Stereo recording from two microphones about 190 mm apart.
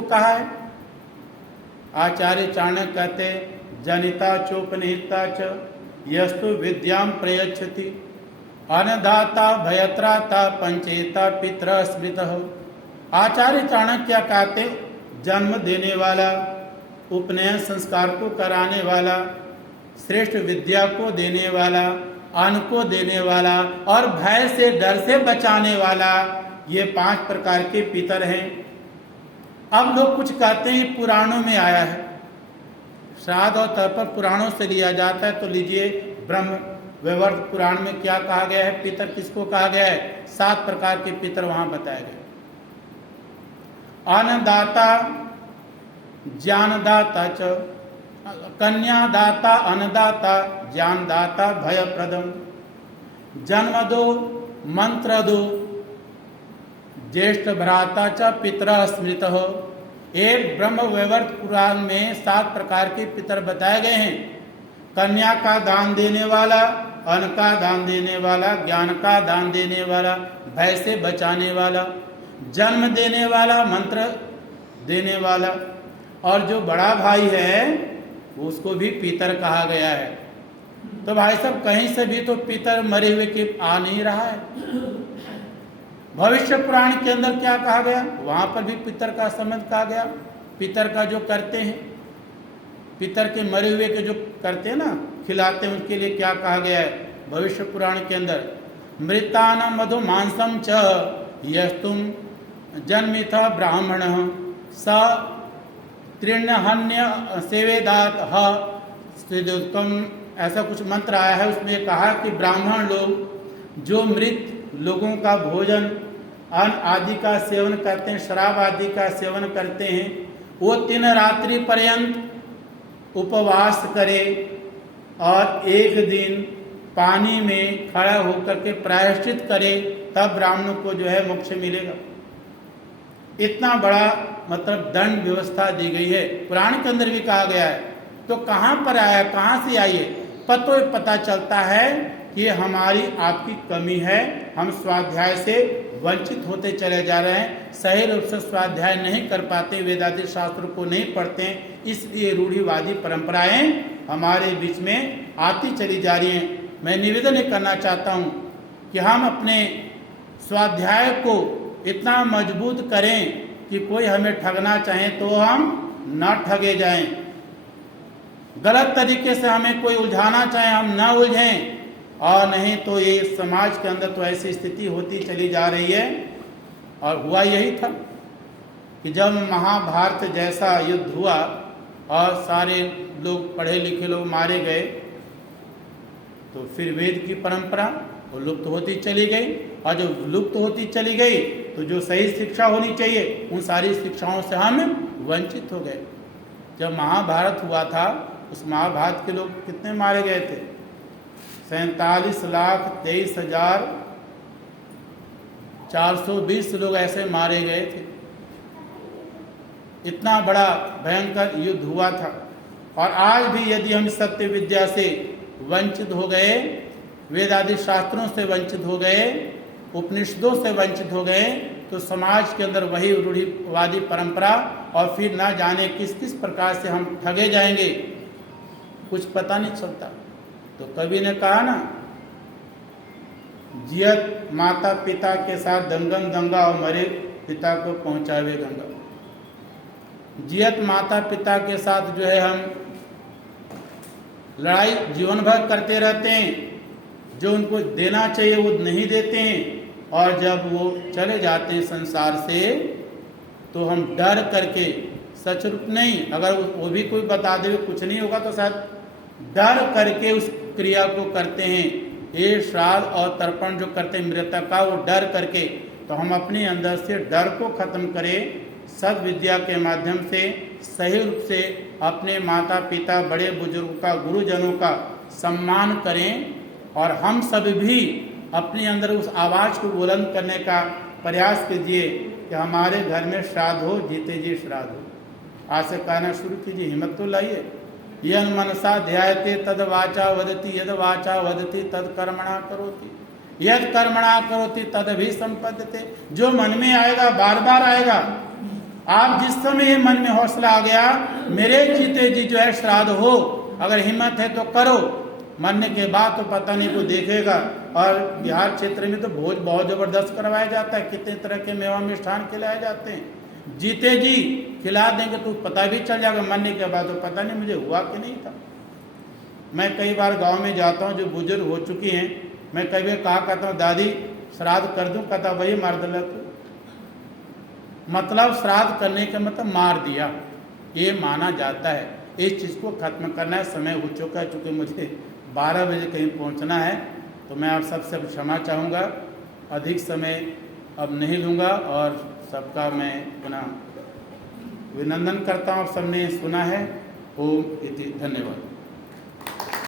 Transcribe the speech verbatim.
कहा है। आचार्य चाणक्य कहते जनिता चोपनिहिता च यस्तु विद्यां प्रयच्छति अन्नदाता भयत्राता पंचेता पितरः स्मृतः। आचार्य चाणक्य कहते जन्म देने वाला, उपनयन संस्कार को कराने वाला, श्रेष्ठ विद्या को देने वाला, अन्न को देने वाला और भय से डर से बचाने वाला, ये पांच प्रकार के पितर हैं। अब लोग कुछ कहते हैं पुराणों में आया है, श्राद्ध और तर्पण पुराणों से लिया जाता है। तो लीजिए ब्रह्म वैवर्त पुराण में क्या कहा गया है, पितर किसको कहा गया है, सात प्रकार के पितर वहां बताए गए। अन्नदाता ज्ञानदाता च, कन्यादाता अन्नदाता ज्ञानदाता भयप्रदम, जन्म दो मंत्र दो ज्येष्ठ भ्राता च पितरः स्मृतः। एक ब्रह्म वैवर्त पुराण में सात प्रकार के पितर बताए गए हैं। कन्या का दान देने वाला, अन्न का दान देने वाला, ज्ञान का दान देने वाला, भय से बचाने वाला, जन्म देने वाला, मंत्र देने वाला, और जो बड़ा भाई है उसको भी पितर कहा गया है। तो भाई साहब कहीं से भी तो पितर मरे हुए के आ नहीं रहा है। भविष्य पुराण के अंदर क्या कहा गया, वहां पर भी पितर का संबंध कहा गया। पितर का जो करते हैं, पितर के मरे हुए के जो करते हैं ना, खिलाते हैं, उसके लिए क्या कहा गया है भविष्य पुराण के अंदर, मृतानां मधु मांसम च यस्तुम जन्मितः ब्राह्मणः स तृणहन्य सेवेदात ह सिद्धोत्कम, ऐसा कुछ मंत्र आया है। उसमें कहा कि ब्राह्मण लोग जो मृत लोगों का भोजन अन्न आदि का सेवन करते हैं, शराब आदि का सेवन करते हैं, वो तीन रात्रि पर्यंत उपवास करे और एक दिन पानी में खड़ा होकर के प्रायश्चित करे, तब ब्राह्मणों को जो है मोक्ष मिलेगा। इतना बड़ा मतलब दंड व्यवस्था दी गई है, पुराण के अंदर भी कहा गया है। तो कहाँ पर आया, कहाँ से आई है, पतो पता चलता है कि हमारी आपकी कमी है, हम स्वाध्याय से वंचित होते चले जा रहे हैं, सही रूप से स्वाध्याय नहीं कर पाते, वेदांतिक शास्त्रों को नहीं पढ़ते हैं, इसलिए रूढ़िवादी परंपराएं हमारे बीच में आती चली जा रही हैं। मैं निवेदन करना चाहता हूं कि हम अपने स्वाध्याय को इतना मजबूत करें कि कोई हमें ठगना चाहे तो हम न ठगे जाएं, गलत तरीके से हमें कोई उलझाना चाहे हम न उलझें, और नहीं तो ये समाज के अंदर तो ऐसी स्थिति होती चली जा रही है। और हुआ यही था। कि जब महाभारत जैसा युद्ध हुआ और सारे लोग पढ़े लिखे लोग मारे गए तो फिर वेद की परंपरा वो लुप्त होती चली गई, और जो लुप्त होती चली गई तो जो सही शिक्षा होनी चाहिए उन सारी शिक्षाओं से हम वंचित हो गए। जब महाभारत हुआ था उस महाभारत के लोग कितने मारे गए थे? सैंतालीस लाख तेईस हजार चार सौ बीस लोग ऐसे मारे गए थे। इतना बड़ा भयंकर युद्ध हुआ था। और आज भी यदि हम सत्य विद्या से वंचित हो गए, वेद आदि शास्त्रों से वंचित हो गए, उपनिषदों से वंचित हो गए, तो समाज के अंदर वही रूढ़िवादी परंपरा, और फिर ना जाने किस किस प्रकार से हम ठगे जाएंगे, कुछ पता नहीं चलता। तो कवि ने कहा ना, जियत माता पिता के साथ दंगन दंगा और मरे पिता को पहुंचावे गंगा। जियत माता पिता के साथ जो है हम लड़ाई जीवन भर करते रहते हैं, जो उनको देना चाहिए वो नहीं देते हैं, और जब वो चले जाते हैं संसार से तो हम डर करके, सच रूप नहीं, अगर वो भी कोई बता दे कुछ नहीं होगा तो शायद डर करके उस क्रिया को करते हैं। ये श्राद्ध और तर्पण जो करते हैं मृतक का, वो डर करके। तो हम अपने अंदर से डर को खत्म करें, सब विद्या के माध्यम से सही रूप से अपने माता पिता बड़े बुजुर्गों का गुरुजनों का सम्मान करें, और हम सब भी अपने अंदर उस आवाज़ को बुलंद करने का प्रयास कीजिए कि हमारे घर में श्राद्ध हो, जीते जी श्राद्ध हो। आज से कहना शुरू कीजिए, हिम्मत तो लाइए। यन मनसा ध्यायते तद वाचा वदति, यद वाचा वदति तद कर्मणा करोति, यद कर्मणा करोति तद भी संपद्यते। जो मन में आएगा बार बार आएगा। आप जिस समय मन में हौसला आ गया मेरे जीते जी जो है श्राद्ध हो, अगर हिम्मत है तो करो, मरने के बाद तो पता नहीं कोई देखेगा। और बिहार क्षेत्र में तो भोज बहुत जबरदस्त करवाया जाता है, कितने तरह के मेवा मिष्ठान खिलाए जाते हैं। जीते जी खिला देंगे तो पता भी चल जाएगा, मरने के बाद तो पता नहीं मुझे हुआ कि नहीं था। मैं कई बार गांव में जाता हूं, जो बुजुर्ग हो चुकी हैं, मैं कई बार कहा कहता हूँ दादी श्राद्ध कर दूं, कहता वही मार दिला तू। मतलब श्राद्ध करने का मतलब मार दिया, ये माना जाता है। इस चीज़ को खत्म करना है, समय हो चुका है। चूँकि मुझे बारह बजे कहीं पहुंचना है तो मैं आप सबसे क्षमा चाहूँगा, अधिक समय अब नहीं लूँगा। और सबका मैं पुनः अभिनंदन करता हूँ, सबने सुना है। ओम इति, धन्यवाद।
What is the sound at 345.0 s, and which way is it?
A man's voice, 15° left (ahead or behind).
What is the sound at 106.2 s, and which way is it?
A man's voice, 20° left (ahead or behind).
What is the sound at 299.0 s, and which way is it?
A man's voice, 20° left (ahead or behind).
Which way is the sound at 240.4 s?
20° left (ahead or behind).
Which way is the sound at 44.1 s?
20° left (ahead or behind).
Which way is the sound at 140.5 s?
20° left (ahead or behind).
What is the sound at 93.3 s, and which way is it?
A man's voice, 20° left (ahead or behind).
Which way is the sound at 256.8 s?
20° left (ahead or behind).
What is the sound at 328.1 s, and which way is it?
A man's voice, 15° left (ahead or behind).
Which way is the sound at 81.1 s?
20° left (ahead or behind).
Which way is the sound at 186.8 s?
15° left (ahead or behind).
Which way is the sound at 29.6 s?
15° left (ahead or behind).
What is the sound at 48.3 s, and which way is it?
A man's voice, 20° left (ahead or behind).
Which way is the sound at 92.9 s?
20° left (ahead or behind).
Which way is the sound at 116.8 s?
15° left (ahead or behind).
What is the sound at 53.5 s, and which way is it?
A man's voice, 15° left (ahead or behind).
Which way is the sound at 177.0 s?
20° left (ahead or behind).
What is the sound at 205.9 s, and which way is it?
A man's voice, 20° left (ahead or behind).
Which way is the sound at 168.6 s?
20° left (ahead or behind).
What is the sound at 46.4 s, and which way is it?
Speech, 20° left (ahead or behind).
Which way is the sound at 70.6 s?
20° left (ahead or behind).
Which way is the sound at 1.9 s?
20° left (ahead or behind).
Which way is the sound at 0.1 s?
15° left (ahead or behind).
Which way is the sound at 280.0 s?
20° left (ahead or behind).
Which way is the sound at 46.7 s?
15° left (ahead or behind).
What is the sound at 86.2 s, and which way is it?
A man's voice, 20° left (ahead or behind).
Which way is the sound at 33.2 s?
20° left (ahead or behind).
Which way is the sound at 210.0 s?
20° left (ahead or behind).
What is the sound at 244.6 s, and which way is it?
A man's voice, 20° left (ahead or behind).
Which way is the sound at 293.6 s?
20° left (ahead or behind).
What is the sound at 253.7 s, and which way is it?
A man's voice, 20° left (ahead or behind).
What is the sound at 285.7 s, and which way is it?
A man's voice, 15° left (ahead or behind).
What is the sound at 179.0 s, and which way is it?
A man's voice, 20° left (ahead or behind).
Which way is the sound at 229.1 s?
20° left (ahead or behind).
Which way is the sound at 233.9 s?
20° left (ahead or behind).